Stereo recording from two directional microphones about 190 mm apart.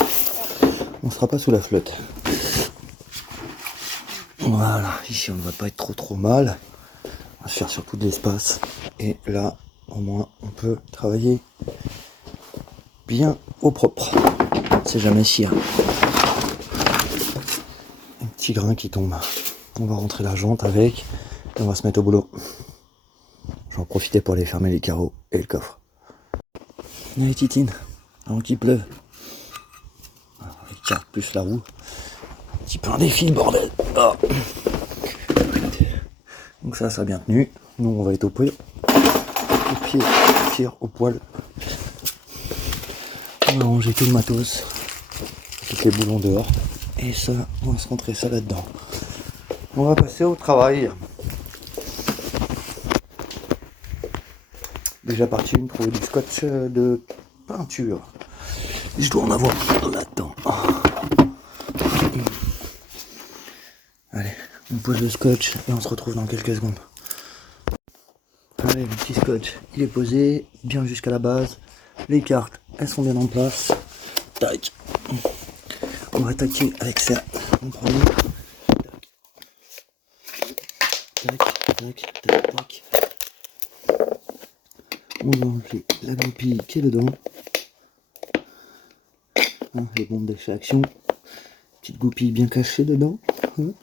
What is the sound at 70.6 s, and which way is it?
Speech, 10° right (ahead or behind).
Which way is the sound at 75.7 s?
25° right (ahead or behind).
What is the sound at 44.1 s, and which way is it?
Speech, 20° right (ahead or behind).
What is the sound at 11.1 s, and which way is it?
Speech, 30° right (ahead or behind).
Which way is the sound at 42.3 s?
35° right (ahead or behind).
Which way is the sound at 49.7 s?
10° right (ahead or behind).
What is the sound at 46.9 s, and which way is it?
Speech, 30° right (ahead or behind).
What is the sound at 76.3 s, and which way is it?
Speech, 15° right (ahead or behind).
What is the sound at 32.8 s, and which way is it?
Speech, 30° right (ahead or behind).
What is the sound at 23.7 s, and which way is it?
Speech, 20° right (ahead or behind).